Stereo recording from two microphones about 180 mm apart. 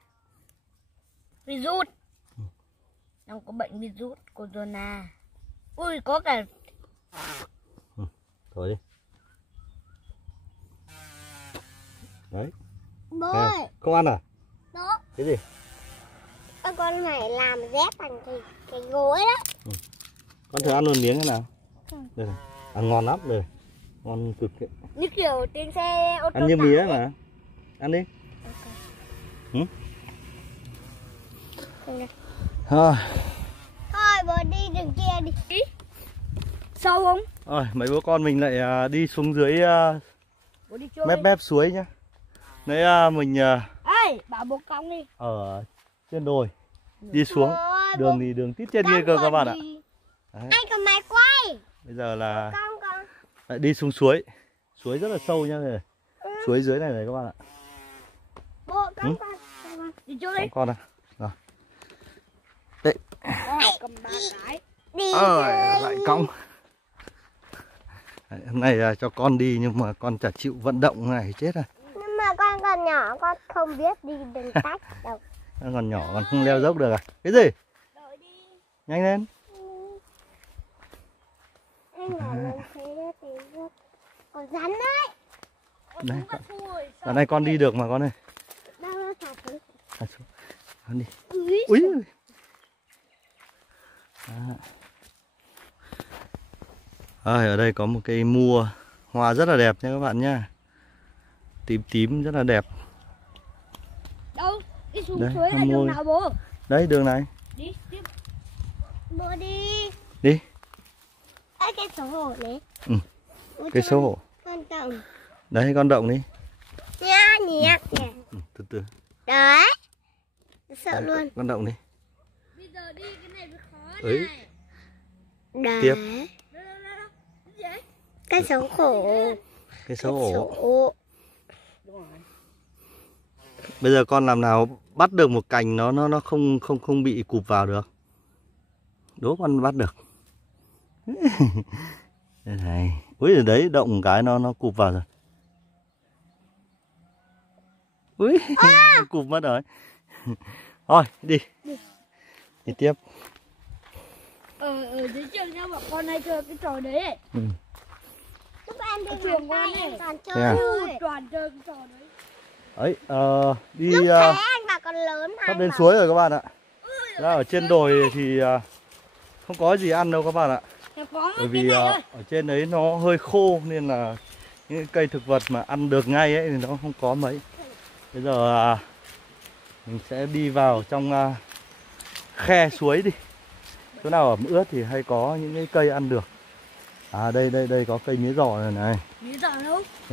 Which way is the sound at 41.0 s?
20° left (ahead or behind).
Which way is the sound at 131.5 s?
65° left (ahead or behind).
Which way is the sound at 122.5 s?
65° left (ahead or behind).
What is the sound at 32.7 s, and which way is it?
Speech, 25° left (ahead or behind).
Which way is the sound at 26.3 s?
50° left (ahead or behind).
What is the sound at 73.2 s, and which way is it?
Speech, centre (ahead or behind).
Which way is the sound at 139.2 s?
10° left (ahead or behind).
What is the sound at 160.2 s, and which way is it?
Speech, 5° left (ahead or behind).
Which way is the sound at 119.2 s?
60° left (ahead or behind).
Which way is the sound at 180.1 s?
Centre (ahead or behind).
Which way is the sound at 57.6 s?
45° left (ahead or behind).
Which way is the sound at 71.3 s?
Centre (ahead or behind).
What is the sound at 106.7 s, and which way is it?
Speech, 20° left (ahead or behind).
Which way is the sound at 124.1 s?
65° left (ahead or behind).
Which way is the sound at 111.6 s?
30° left (ahead or behind).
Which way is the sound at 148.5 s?
45° left (ahead or behind).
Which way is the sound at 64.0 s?
70° left (ahead or behind).